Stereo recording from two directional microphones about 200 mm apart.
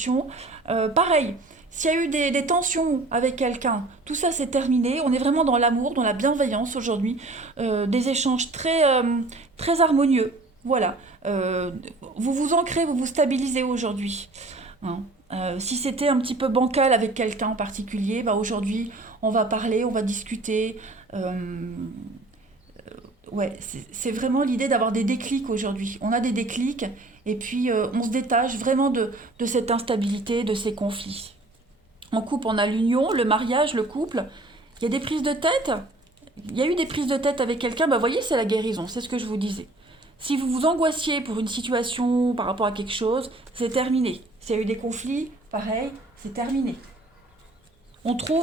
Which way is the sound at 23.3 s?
40° right (ahead or behind).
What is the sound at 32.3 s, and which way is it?
A woman's voice, 25° right (ahead or behind).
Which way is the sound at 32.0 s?
25° right (ahead or behind).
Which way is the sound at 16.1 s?
25° right (ahead or behind).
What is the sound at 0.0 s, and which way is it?
A woman's voice, 35° right (ahead or behind).